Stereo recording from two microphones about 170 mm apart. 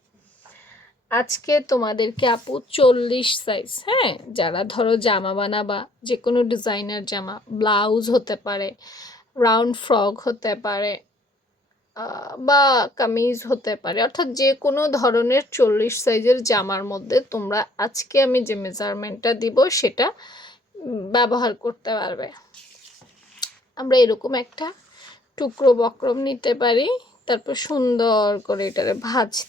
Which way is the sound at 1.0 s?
15° left (ahead or behind).